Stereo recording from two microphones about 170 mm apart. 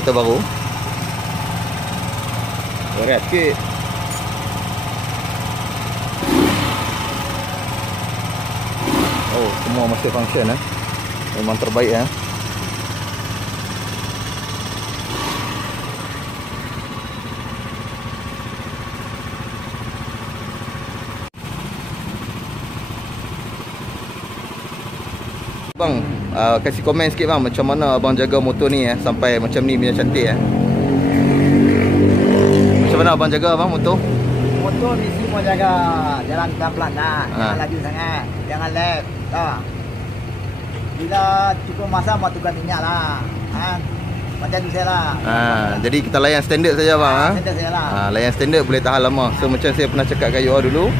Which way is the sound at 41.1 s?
15° left (ahead or behind).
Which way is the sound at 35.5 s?
5° left (ahead or behind).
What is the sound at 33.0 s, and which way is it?
Speech, 5° left (ahead or behind).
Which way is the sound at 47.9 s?
Centre (ahead or behind).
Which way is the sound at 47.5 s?
15° left (ahead or behind).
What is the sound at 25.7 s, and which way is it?
Speech, 5° left (ahead or behind).